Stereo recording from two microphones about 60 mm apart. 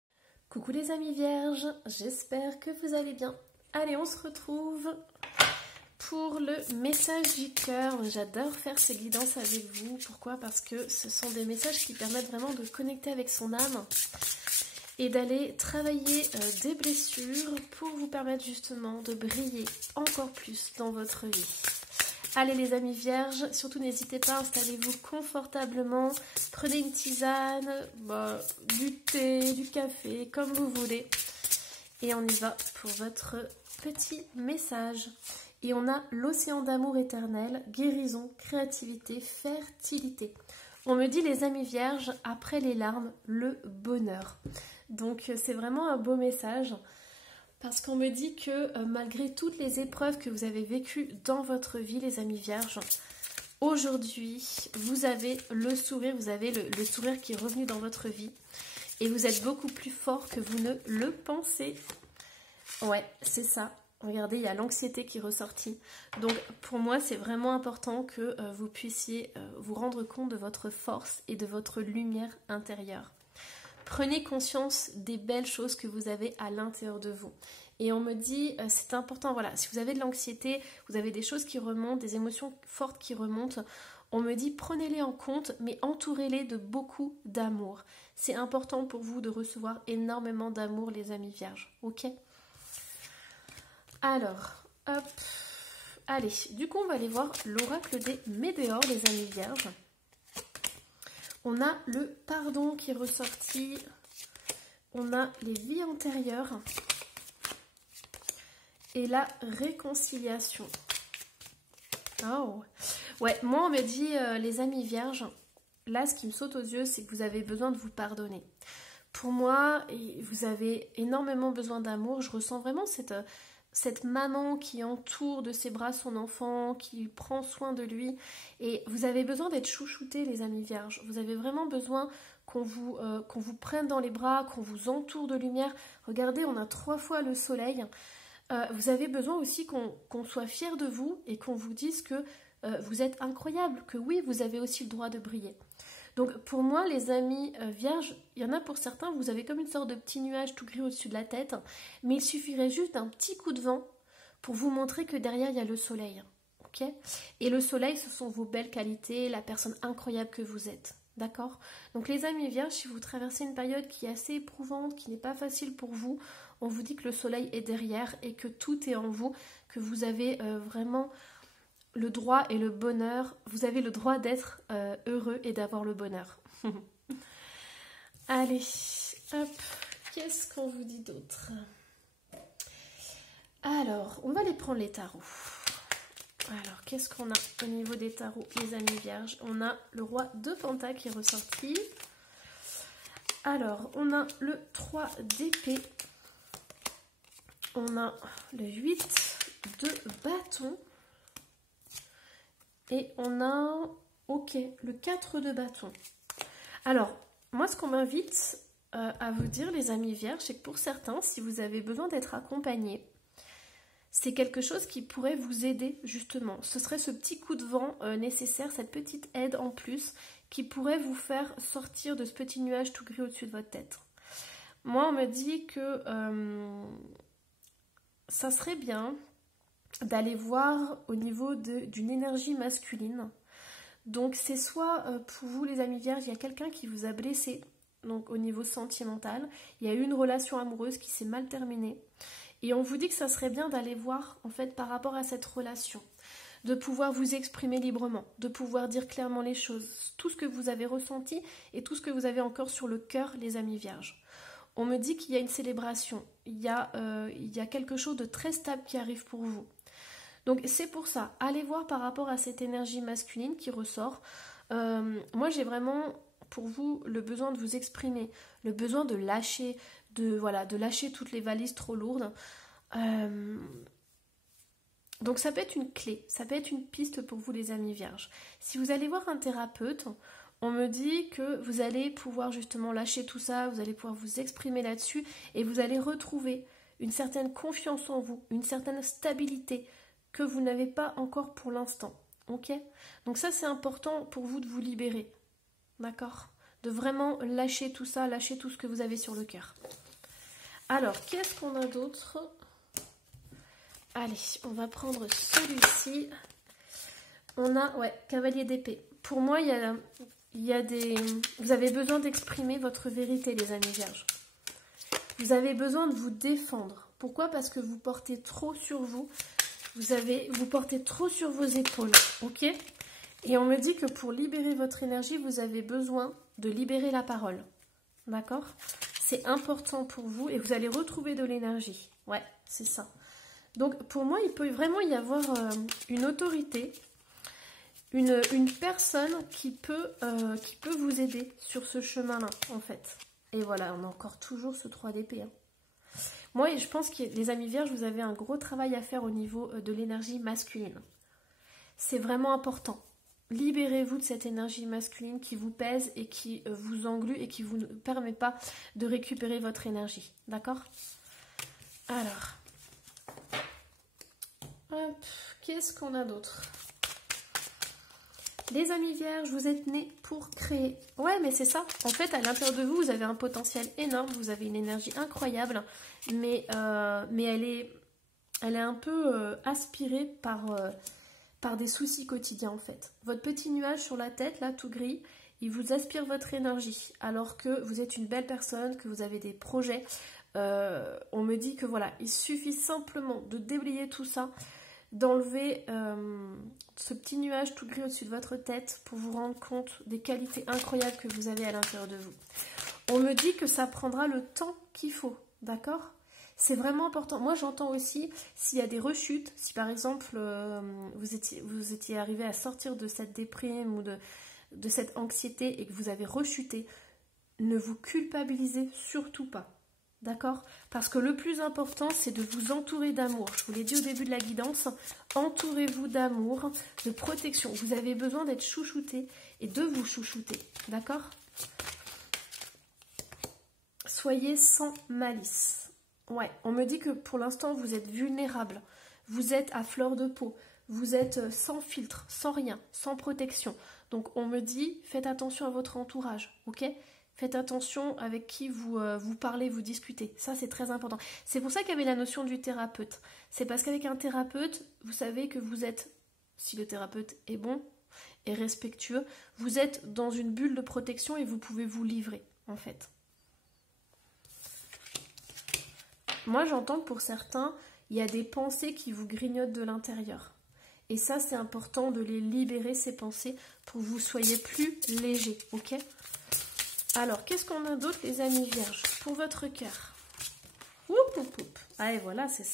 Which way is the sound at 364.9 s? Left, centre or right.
Right.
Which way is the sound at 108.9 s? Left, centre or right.
Right.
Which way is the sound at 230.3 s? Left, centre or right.
Right.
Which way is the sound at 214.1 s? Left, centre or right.
Centre.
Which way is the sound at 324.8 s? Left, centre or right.
Right.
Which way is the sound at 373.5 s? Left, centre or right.
Centre.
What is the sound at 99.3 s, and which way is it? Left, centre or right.
Speech, right.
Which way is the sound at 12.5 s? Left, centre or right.
Right.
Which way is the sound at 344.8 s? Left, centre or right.
Right.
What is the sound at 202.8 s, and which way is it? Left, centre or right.
Speech, right.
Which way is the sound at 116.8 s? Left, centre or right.
Right.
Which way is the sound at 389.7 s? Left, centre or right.
Right.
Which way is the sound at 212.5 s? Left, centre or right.
Right.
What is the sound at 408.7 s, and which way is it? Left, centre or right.
Speech, right.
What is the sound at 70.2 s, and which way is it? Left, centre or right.
Speech, right.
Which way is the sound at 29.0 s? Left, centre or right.
Centre.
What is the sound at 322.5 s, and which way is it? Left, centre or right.
Speech, right.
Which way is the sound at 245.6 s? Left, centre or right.
Centre.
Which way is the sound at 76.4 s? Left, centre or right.
Right.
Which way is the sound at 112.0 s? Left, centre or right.
Right.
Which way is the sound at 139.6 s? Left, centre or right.
Centre.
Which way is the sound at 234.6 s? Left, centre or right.
Right.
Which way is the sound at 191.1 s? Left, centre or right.
Centre.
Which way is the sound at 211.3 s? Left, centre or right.
Right.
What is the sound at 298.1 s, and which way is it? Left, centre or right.
Speech, right.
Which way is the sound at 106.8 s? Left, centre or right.
Centre.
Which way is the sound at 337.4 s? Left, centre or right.
Right.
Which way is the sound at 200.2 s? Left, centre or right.
Right.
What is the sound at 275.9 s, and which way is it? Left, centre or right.
Speech, centre.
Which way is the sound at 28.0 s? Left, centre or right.
Right.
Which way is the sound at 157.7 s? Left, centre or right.
Right.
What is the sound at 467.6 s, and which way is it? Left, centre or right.
A woman's voice, right.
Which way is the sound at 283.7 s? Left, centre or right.
Centre.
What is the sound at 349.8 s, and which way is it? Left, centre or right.
Speech, right.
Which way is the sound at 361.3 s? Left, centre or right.
Centre.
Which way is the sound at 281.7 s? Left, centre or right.
Centre.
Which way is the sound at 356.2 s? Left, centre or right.
Centre.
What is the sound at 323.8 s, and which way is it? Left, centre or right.
Speech, right.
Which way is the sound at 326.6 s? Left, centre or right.
Right.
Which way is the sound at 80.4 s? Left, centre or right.
Centre.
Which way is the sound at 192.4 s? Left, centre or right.
Right.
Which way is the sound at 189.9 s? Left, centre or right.
Right.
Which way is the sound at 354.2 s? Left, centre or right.
Centre.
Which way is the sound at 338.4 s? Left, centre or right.
Right.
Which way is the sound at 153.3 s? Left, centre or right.
Centre.